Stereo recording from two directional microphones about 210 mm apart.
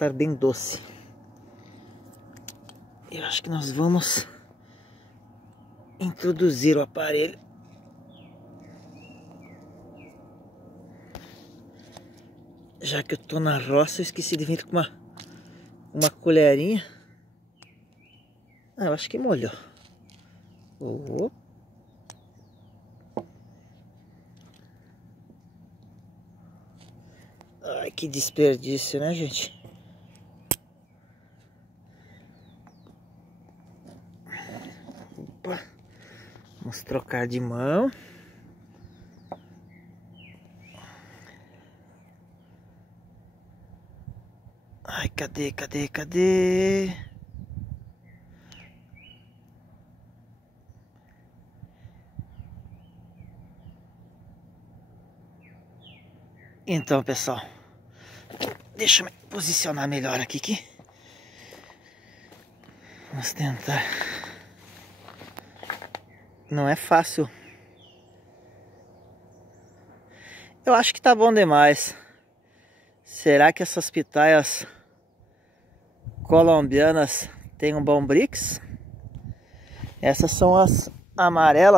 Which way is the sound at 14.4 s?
30° left (ahead or behind).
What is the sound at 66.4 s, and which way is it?
Speech, 5° right (ahead or behind).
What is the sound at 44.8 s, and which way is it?
Speech, centre (ahead or behind).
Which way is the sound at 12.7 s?
90° left.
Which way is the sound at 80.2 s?
20° right (ahead or behind).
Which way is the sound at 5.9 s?
30° left (ahead or behind).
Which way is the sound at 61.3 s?
Centre (ahead or behind).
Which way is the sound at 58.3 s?
20° left (ahead or behind).